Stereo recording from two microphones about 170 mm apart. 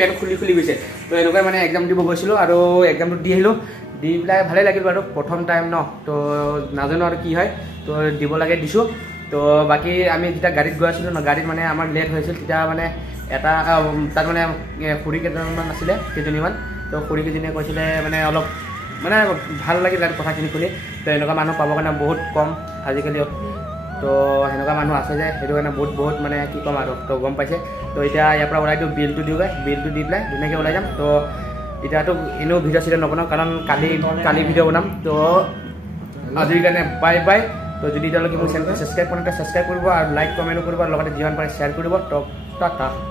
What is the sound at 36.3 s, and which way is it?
A man's voice, 10° left (ahead or behind).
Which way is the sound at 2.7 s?
20° left (ahead or behind).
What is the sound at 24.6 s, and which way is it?
A man's voice, 15° left (ahead or behind).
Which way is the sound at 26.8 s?
15° left (ahead or behind).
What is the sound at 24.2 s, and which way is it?
Mantra, 20° left (ahead or behind).